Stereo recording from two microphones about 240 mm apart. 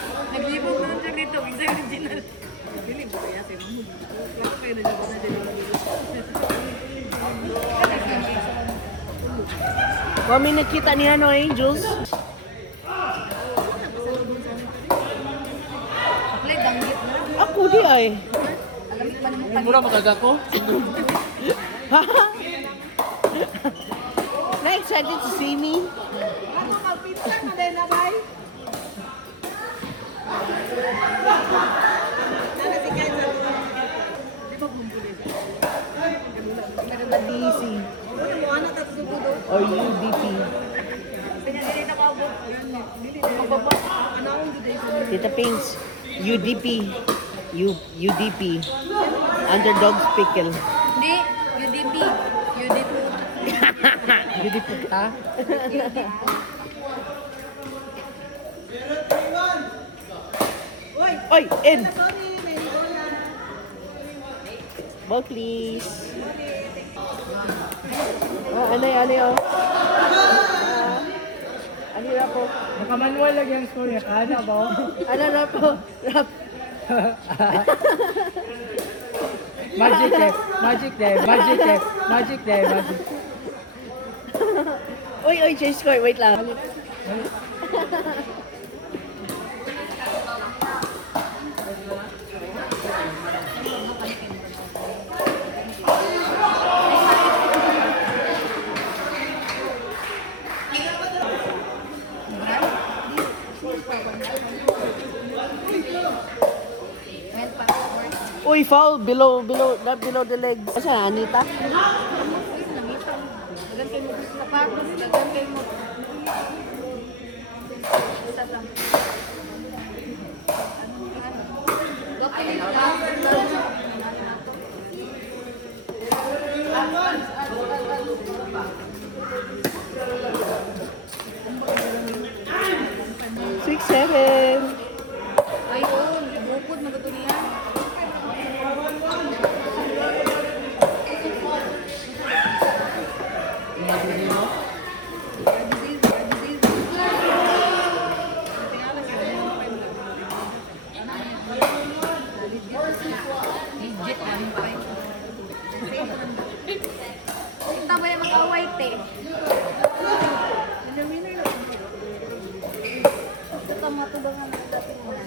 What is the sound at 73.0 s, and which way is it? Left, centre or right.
Speech, left.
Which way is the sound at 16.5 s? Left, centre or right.
Right.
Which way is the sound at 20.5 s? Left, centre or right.
Left.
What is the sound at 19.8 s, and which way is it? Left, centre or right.
A man's voice, centre.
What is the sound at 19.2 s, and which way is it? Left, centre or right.
Chatter, right.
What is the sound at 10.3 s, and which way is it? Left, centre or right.
Speech, left.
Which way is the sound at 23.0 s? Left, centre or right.
Left.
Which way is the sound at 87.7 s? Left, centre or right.
Left.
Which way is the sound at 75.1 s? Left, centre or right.
Left.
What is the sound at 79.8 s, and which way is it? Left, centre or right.
Speech, left.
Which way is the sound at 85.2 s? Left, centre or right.
Left.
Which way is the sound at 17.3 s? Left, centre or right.
Left.